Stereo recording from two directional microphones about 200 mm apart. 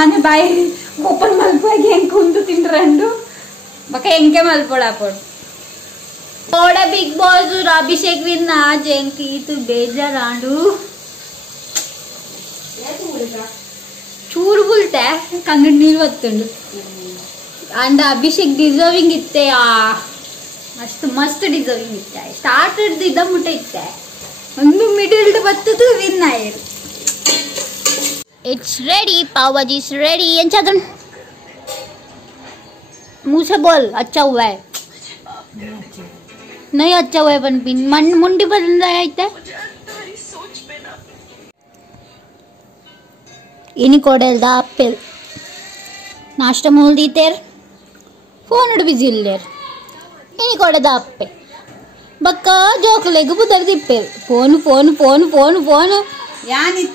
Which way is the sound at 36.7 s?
5° right (ahead or behind).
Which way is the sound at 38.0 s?
10° right (ahead or behind).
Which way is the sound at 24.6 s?
5° right (ahead or behind).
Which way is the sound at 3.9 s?
Centre (ahead or behind).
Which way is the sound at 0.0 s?
Centre (ahead or behind).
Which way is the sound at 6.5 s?
5° right (ahead or behind).